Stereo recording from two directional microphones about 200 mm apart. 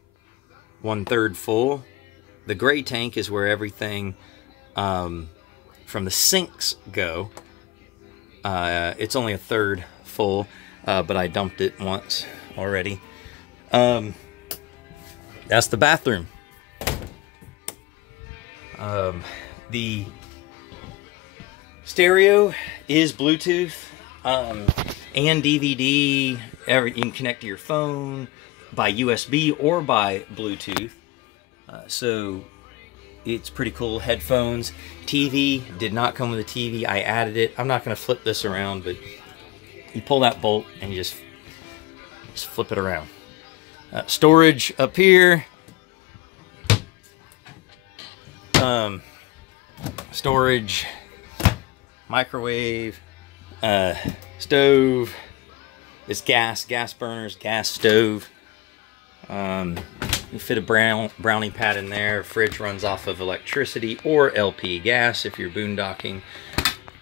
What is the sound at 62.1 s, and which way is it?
Speech, 5° right (ahead or behind).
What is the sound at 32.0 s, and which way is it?
Speech, 25° left (ahead or behind).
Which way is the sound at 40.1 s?
15° left (ahead or behind).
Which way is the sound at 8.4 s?
Centre (ahead or behind).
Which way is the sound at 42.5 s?
15° left (ahead or behind).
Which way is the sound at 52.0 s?
20° left (ahead or behind).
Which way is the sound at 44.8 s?
50° left (ahead or behind).